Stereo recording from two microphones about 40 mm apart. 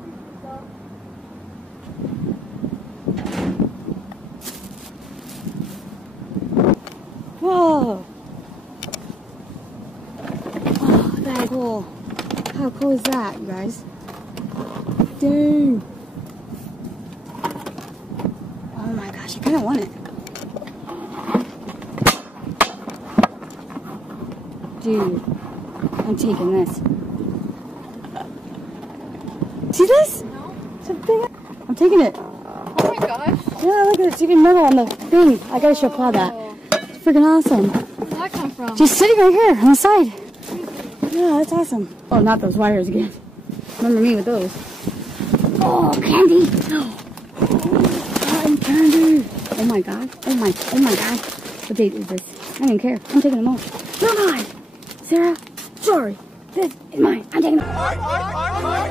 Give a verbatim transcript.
Whoa! Oh, that cool. How cool is that, you guys? Dang! Oh my gosh, I kind of want it. Dude, I'm taking this. See this? No. It's a big. I'm taking it. Oh my gosh. Yeah, look at it. It's even metal on the thing. I gotta show Paul that. It's freaking awesome. Where did that come from? Just sitting right here on the side. Yeah, that's awesome. Oh, not those wires again. Remember me with those. Oh, candy. Oh, cotton candy. Oh my god. Oh my. Oh my god. What date is this? I don't even care. I'm taking them all. No, God. Sarah, sorry. This is mine. I'm taking them all.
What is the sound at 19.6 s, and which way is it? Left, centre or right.
Speech, centre.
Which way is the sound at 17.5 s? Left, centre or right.
Centre.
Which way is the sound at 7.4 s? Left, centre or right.
Centre.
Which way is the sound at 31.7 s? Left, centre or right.
Centre.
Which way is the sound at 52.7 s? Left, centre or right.
Right.